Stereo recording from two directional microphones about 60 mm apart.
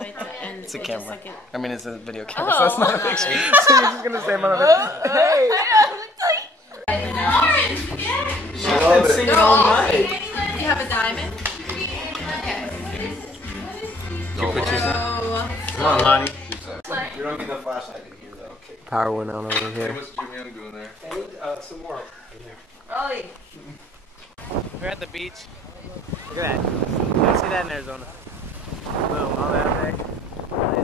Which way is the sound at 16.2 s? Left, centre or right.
Left.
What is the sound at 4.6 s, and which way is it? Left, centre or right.
Chuckle, right.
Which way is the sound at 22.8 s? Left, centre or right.
Right.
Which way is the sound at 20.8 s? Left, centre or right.
Centre.